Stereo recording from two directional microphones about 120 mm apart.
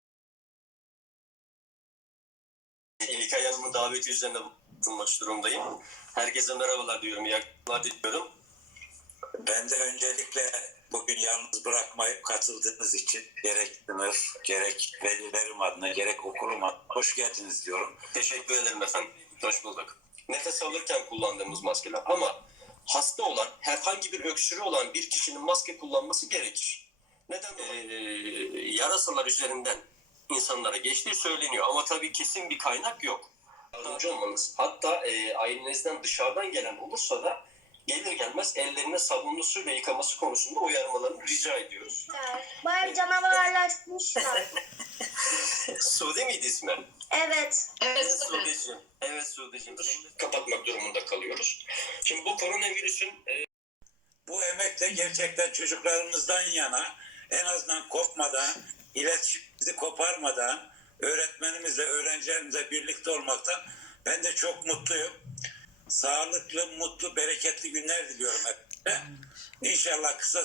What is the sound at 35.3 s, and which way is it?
A man's voice, 15° right (ahead or behind).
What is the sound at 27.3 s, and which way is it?
Speech, centre (ahead or behind).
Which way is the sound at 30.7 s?
10° left (ahead or behind).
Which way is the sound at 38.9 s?
25° right (ahead or behind).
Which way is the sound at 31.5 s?
40° right (ahead or behind).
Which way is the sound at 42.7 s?
Centre (ahead or behind).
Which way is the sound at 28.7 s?
40° right (ahead or behind).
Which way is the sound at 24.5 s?
5° right (ahead or behind).